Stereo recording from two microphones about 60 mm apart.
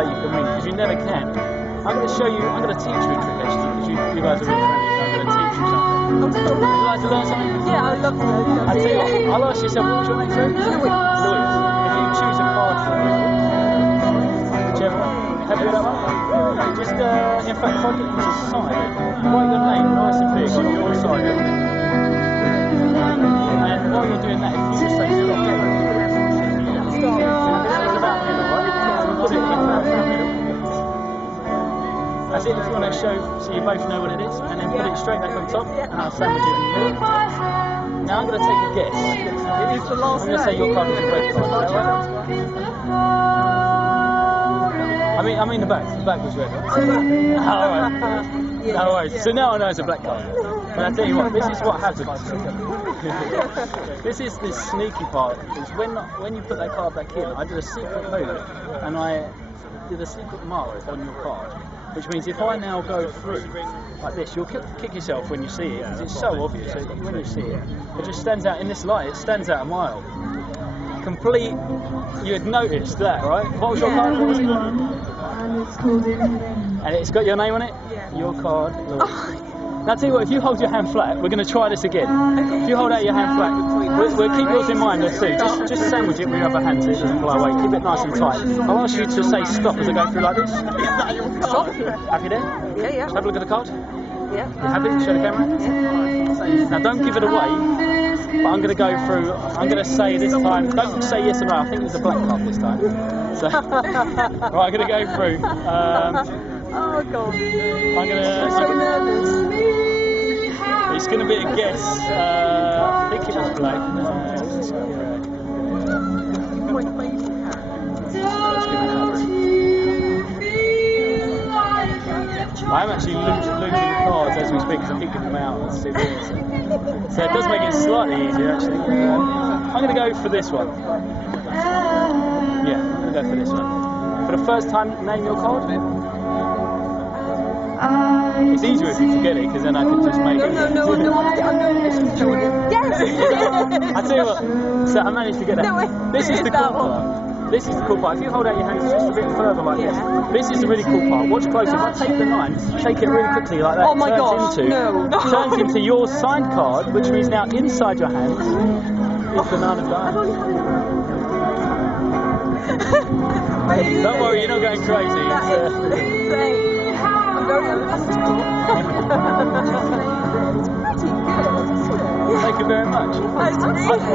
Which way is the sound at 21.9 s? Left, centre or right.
Left.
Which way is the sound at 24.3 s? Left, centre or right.
Centre.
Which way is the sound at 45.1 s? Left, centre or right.
Centre.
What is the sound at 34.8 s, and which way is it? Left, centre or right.
Speech, centre.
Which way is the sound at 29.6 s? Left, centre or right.
Centre.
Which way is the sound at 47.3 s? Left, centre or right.
Centre.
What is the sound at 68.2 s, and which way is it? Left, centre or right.
Speech, centre.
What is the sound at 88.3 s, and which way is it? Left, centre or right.
Speech, right.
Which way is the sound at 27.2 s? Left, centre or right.
Centre.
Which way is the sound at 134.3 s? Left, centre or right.
Centre.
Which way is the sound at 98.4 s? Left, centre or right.
Centre.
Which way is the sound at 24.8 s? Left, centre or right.
Centre.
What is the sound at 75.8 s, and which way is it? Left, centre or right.
Speech, centre.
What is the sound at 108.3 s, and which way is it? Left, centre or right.
Speech, centre.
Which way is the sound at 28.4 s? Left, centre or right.
Centre.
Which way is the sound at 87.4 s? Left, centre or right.
Centre.